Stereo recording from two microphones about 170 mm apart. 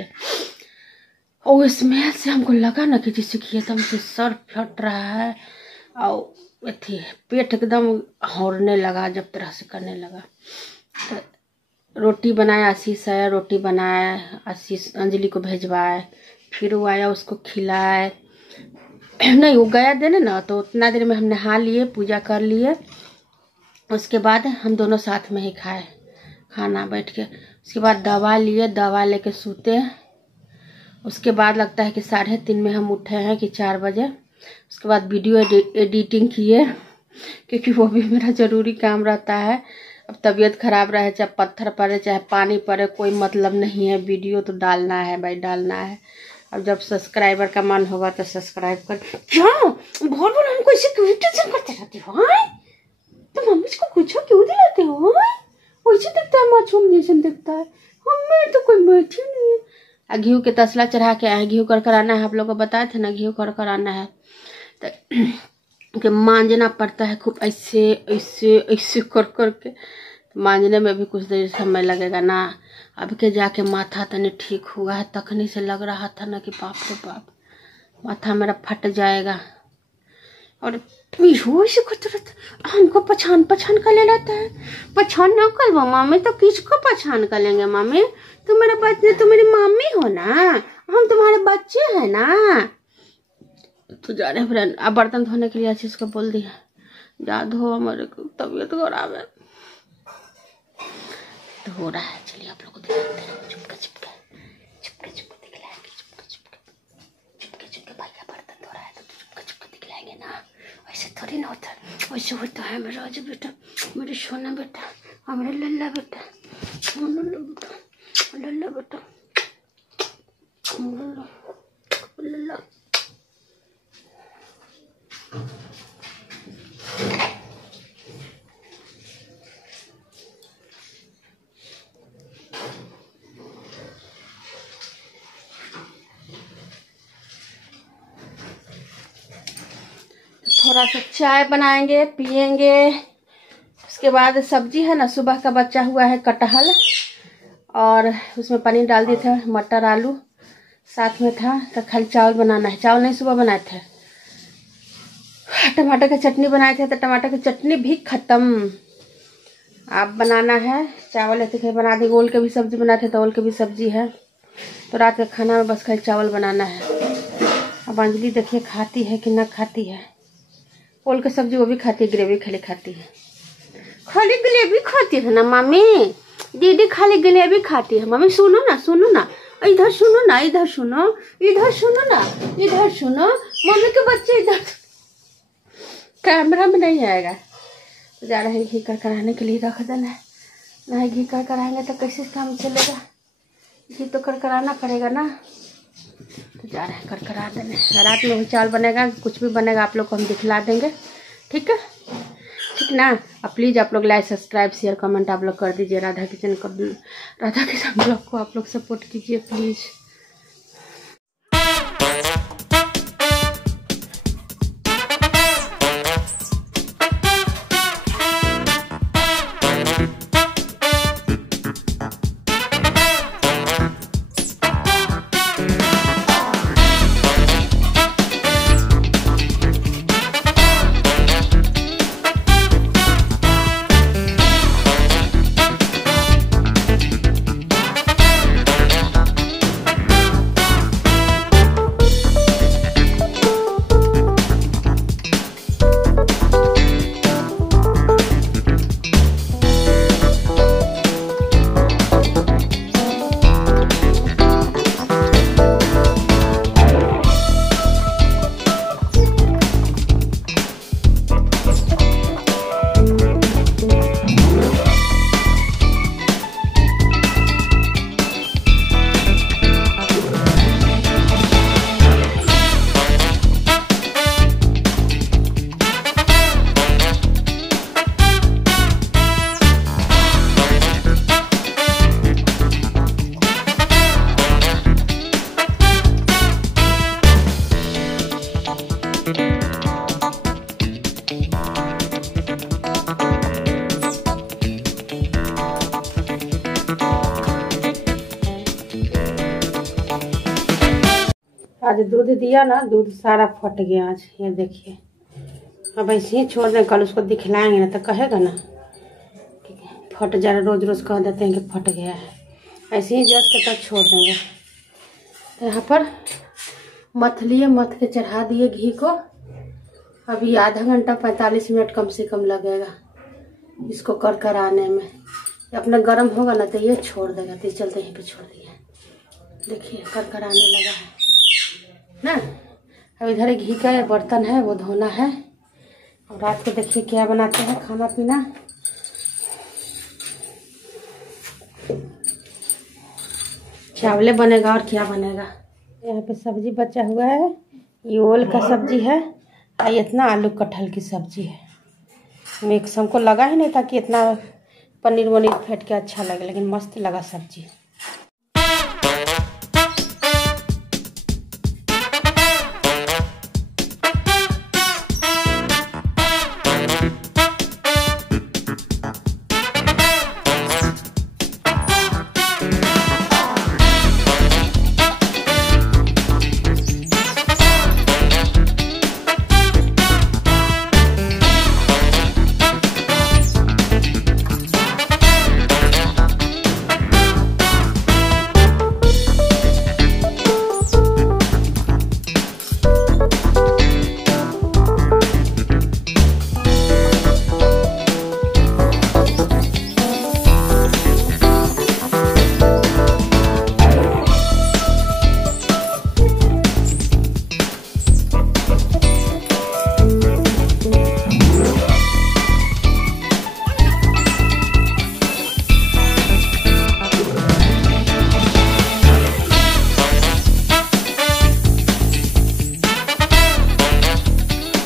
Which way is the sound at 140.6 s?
Centre (ahead or behind).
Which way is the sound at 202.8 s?
Centre (ahead or behind).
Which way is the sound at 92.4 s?
Centre (ahead or behind).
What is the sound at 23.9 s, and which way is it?
Speech, centre (ahead or behind).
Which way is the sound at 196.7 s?
5° left (ahead or behind).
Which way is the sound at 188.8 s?
10° left (ahead or behind).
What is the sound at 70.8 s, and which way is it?
Speech, centre (ahead or behind).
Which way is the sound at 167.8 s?
10° left (ahead or behind).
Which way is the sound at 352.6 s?
Centre (ahead or behind).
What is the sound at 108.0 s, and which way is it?
Music, 10° right (ahead or behind).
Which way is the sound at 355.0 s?
Centre (ahead or behind).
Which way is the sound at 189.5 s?
10° right (ahead or behind).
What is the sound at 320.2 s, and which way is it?
A woman's voice, 20° left (ahead or behind).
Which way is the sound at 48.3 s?
15° right (ahead or behind).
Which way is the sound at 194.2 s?
10° right (ahead or behind).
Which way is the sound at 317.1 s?
20° left (ahead or behind).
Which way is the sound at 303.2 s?
5° left (ahead or behind).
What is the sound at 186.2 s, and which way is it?
Speech, 5° left (ahead or behind).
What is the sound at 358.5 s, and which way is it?
Music, centre (ahead or behind).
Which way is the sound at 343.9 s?
5° left (ahead or behind).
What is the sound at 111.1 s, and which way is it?
Speech, 5° right (ahead or behind).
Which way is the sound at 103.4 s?
10° left (ahead or behind).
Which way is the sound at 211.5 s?
Centre (ahead or behind).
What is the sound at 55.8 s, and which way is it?
A woman's voice, 20° right (ahead or behind).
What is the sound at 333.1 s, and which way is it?
A woman's voice, 5° right (ahead or behind).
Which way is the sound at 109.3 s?
5° right (ahead or behind).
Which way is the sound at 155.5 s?
5° left (ahead or behind).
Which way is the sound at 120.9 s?
5° right (ahead or behind).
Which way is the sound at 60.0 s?
Centre (ahead or behind).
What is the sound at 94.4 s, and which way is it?
Speech, centre (ahead or behind).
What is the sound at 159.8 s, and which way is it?
A woman's voice, 10° left (ahead or behind).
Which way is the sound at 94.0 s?
5° right (ahead or behind).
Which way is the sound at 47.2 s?
5° left (ahead or behind).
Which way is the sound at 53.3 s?
5° right (ahead or behind).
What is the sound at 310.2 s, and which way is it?
Speech, 5° left (ahead or behind).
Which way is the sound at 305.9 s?
Centre (ahead or behind).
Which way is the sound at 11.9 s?
Centre (ahead or behind).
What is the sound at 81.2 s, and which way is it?
Speech, centre (ahead or behind).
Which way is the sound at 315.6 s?
Centre (ahead or behind).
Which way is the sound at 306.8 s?
Centre (ahead or behind).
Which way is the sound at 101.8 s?
5° left (ahead or behind).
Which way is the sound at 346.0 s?
Centre (ahead or behind).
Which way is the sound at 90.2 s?
15° right (ahead or behind).